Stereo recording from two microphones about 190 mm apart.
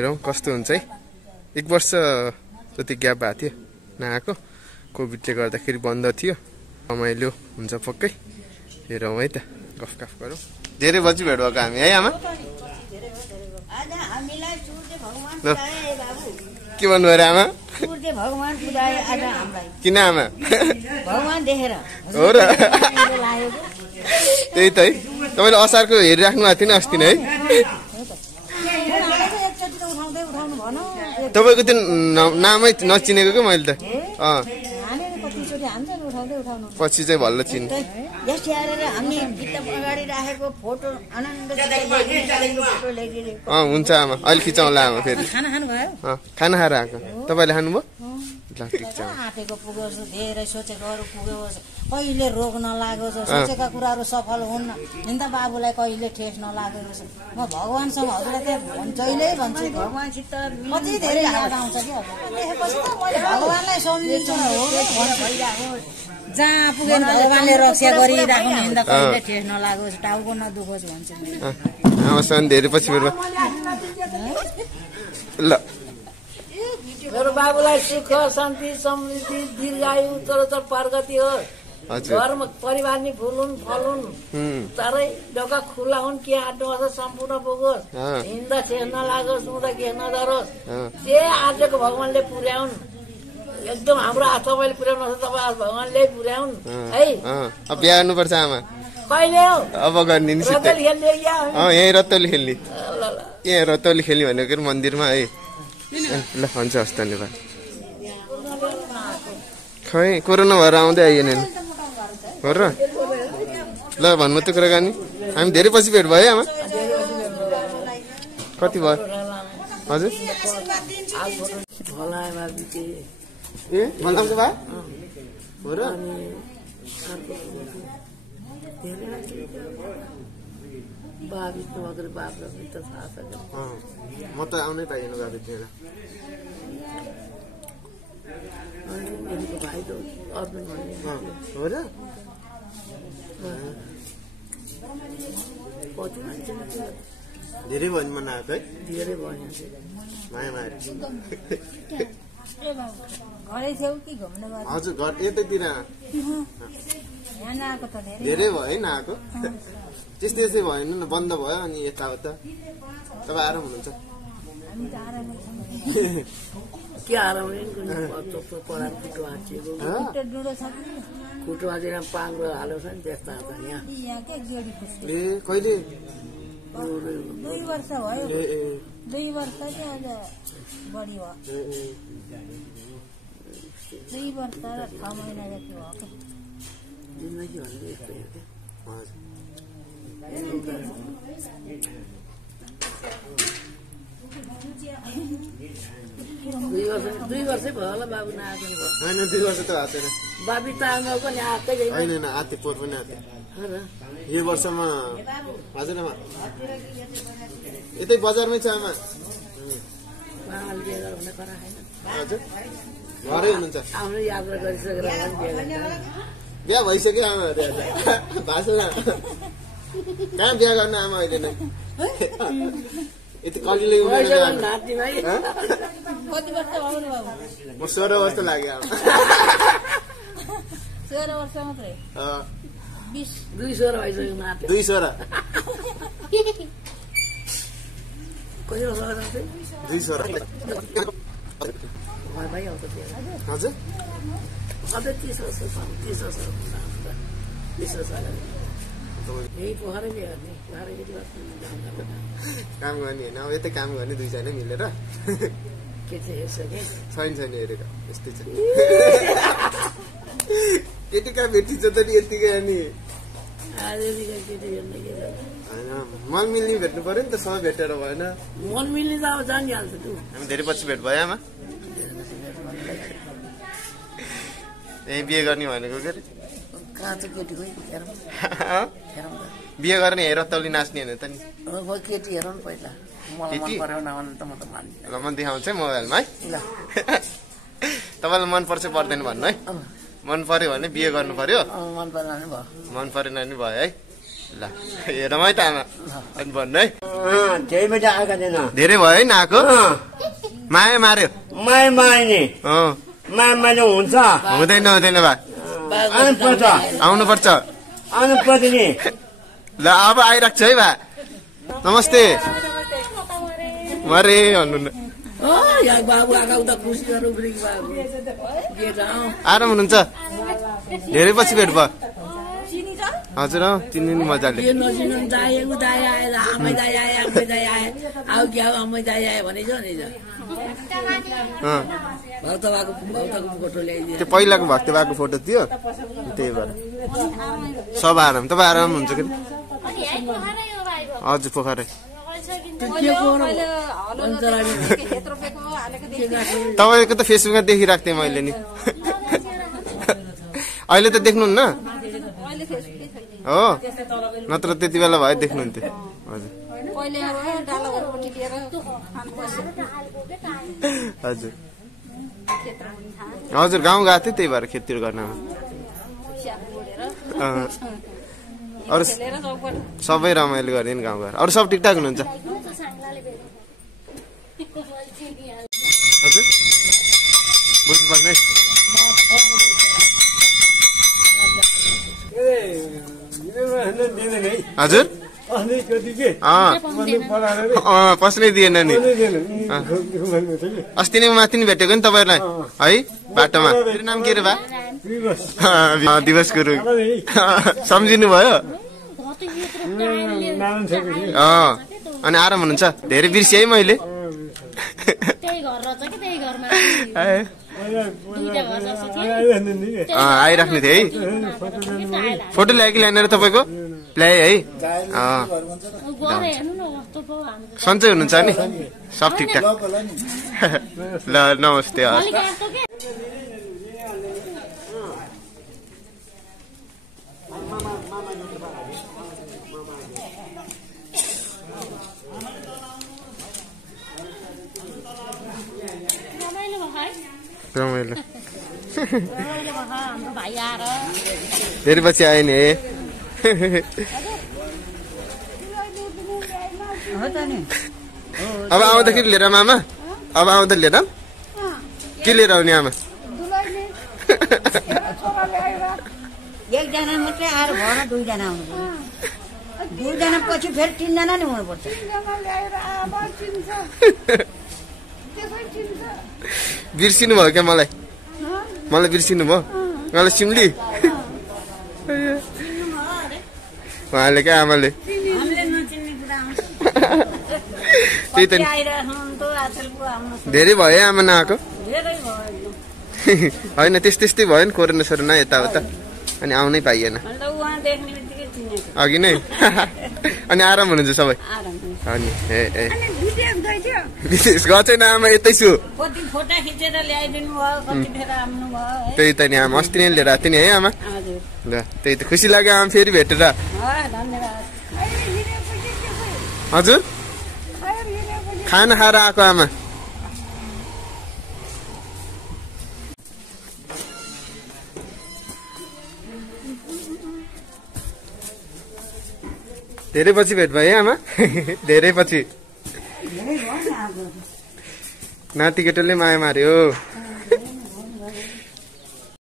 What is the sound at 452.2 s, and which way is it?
Speech, 10° left (ahead or behind).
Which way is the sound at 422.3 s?
65° left (ahead or behind).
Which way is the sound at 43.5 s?
5° left (ahead or behind).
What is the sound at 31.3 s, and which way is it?
A man's voice, 5° left (ahead or behind).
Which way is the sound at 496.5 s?
35° right (ahead or behind).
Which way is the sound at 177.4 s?
15° left (ahead or behind).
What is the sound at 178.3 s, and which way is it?
Speech, 25° left (ahead or behind).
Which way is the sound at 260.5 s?
20° left (ahead or behind).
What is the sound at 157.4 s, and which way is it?
Speech, 15° left (ahead or behind).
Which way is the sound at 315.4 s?
75° left (ahead or behind).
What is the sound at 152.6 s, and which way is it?
Speech, 15° left (ahead or behind).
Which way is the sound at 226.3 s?
25° right (ahead or behind).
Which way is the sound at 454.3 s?
5° left (ahead or behind).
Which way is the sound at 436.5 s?
35° left (ahead or behind).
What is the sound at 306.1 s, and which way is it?
A man's voice, 10° left (ahead or behind).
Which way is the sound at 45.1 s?
65° left (ahead or behind).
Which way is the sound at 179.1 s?
15° left (ahead or behind).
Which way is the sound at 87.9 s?
Centre (ahead or behind).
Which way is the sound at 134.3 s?
25° left (ahead or behind).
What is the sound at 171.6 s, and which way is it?
Speech, 10° right (ahead or behind).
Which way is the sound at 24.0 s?
Centre (ahead or behind).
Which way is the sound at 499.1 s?
5° left (ahead or behind).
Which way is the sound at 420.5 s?
10° left (ahead or behind).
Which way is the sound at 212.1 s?
25° left (ahead or behind).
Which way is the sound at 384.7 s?
Centre (ahead or behind).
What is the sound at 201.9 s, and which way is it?
Speech, 20° left (ahead or behind).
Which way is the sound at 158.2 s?
25° left (ahead or behind).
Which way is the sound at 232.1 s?
20° left (ahead or behind).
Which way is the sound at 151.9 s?
35° left (ahead or behind).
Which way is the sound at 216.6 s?
25° left (ahead or behind).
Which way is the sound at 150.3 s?
20° left (ahead or behind).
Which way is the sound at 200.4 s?
10° right (ahead or behind).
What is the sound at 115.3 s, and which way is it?
Speech, centre (ahead or behind).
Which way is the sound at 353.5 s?
Centre (ahead or behind).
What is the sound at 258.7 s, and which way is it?
Speech, 20° left (ahead or behind).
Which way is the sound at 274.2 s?
Centre (ahead or behind).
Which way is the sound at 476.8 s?
5° left (ahead or behind).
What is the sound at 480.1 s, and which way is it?
Speech, 10° left (ahead or behind).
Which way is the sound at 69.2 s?
65° left (ahead or behind).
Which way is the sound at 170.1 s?
10° left (ahead or behind).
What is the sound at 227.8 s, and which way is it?
Speech, 25° left (ahead or behind).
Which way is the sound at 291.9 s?
20° left (ahead or behind).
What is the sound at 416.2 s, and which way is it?
A woman's voice, 65° left (ahead or behind).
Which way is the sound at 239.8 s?
20° left (ahead or behind).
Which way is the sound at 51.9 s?
15° left (ahead or behind).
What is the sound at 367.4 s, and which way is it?
Speech, 5° left (ahead or behind).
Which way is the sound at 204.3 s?
25° left (ahead or behind).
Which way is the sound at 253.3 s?
20° left (ahead or behind).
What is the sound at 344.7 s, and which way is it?
A man's voice, centre (ahead or behind).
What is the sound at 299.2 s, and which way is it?
A man's voice, 5° left (ahead or behind).